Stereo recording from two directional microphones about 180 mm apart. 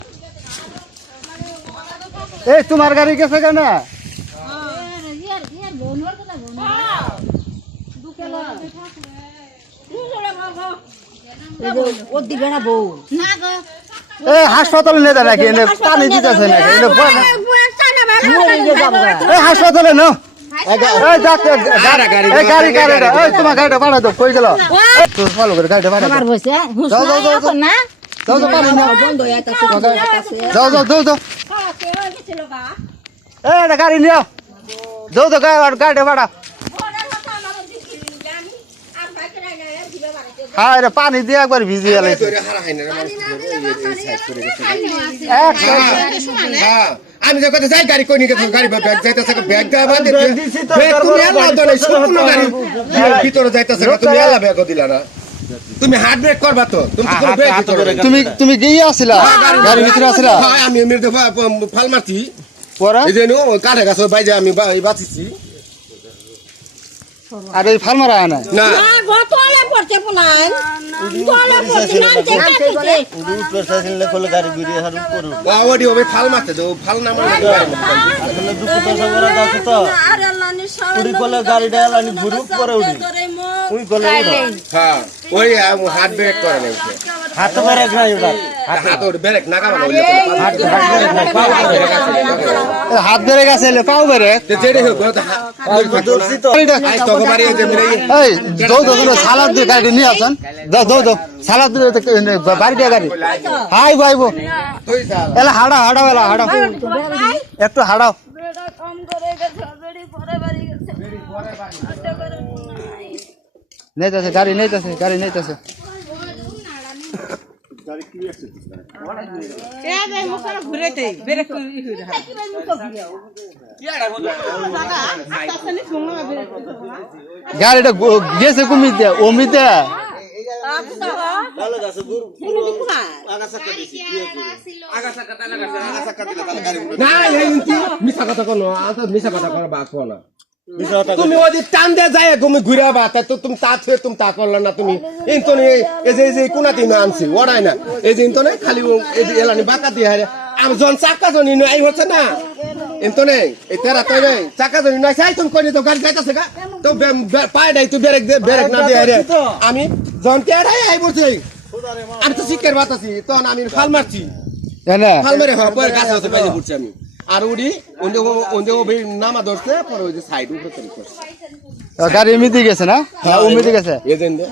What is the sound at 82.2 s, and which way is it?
A man's voice, 25° left (ahead or behind).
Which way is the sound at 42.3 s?
50° left (ahead or behind).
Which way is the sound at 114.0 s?
30° left (ahead or behind).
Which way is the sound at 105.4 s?
25° left (ahead or behind).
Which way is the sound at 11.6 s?
30° left (ahead or behind).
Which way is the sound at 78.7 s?
25° left (ahead or behind).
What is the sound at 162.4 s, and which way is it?
Speech, 30° left (ahead or behind).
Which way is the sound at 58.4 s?
30° left (ahead or behind).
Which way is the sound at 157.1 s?
30° left (ahead or behind).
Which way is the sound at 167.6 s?
35° left (ahead or behind).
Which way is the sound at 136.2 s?
35° left (ahead or behind).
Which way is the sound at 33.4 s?
15° right (ahead or behind).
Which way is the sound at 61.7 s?
40° left (ahead or behind).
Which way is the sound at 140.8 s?
30° left (ahead or behind).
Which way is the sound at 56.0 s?
50° left (ahead or behind).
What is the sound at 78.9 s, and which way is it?
Speech, centre (ahead or behind).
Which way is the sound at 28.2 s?
30° right (ahead or behind).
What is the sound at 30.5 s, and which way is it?
A man's voice, 20° right (ahead or behind).